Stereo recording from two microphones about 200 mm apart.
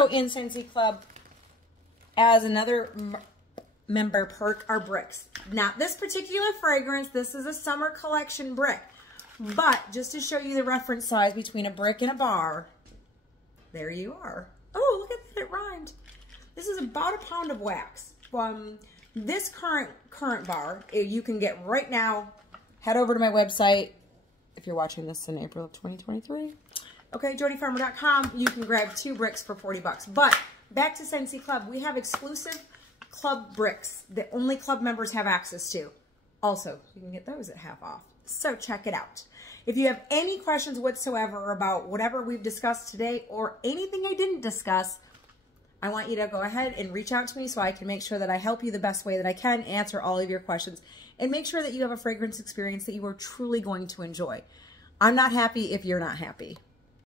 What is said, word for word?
In Scentsy Club, as another member perk, are bricks. Not this particular fragrance. This is a summer collection brick. But just to show you the reference size between a brick and a bar, there you are. Oh, look at that, it rhymed. This is about a pound of wax. From this current current bar, you can get right now. Head over to my website. If you're watching this in April of twenty twenty-three, okay, jody farmer dot com. You can grab two bricks for forty bucks. But back to Scentsy Club, we have exclusive club bricks that only club members have access to. Also, you can get those at half off. So check it out. If you have any questions whatsoever about whatever we've discussed today or anything I didn't discuss, I want you to go ahead and reach out to me so I can make sure that I help you the best way that I can, answer all of your questions, and make sure that you have a fragrance experience that you are truly going to enjoy. I'm not happy if you're not happy.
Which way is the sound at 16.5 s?
15° left (ahead or behind).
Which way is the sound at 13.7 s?
15° left (ahead or behind).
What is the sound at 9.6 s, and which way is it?
Speech, 15° left (ahead or behind).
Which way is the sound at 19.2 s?
15° left (ahead or behind).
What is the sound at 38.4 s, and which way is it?
A woman's voice, 15° left (ahead or behind).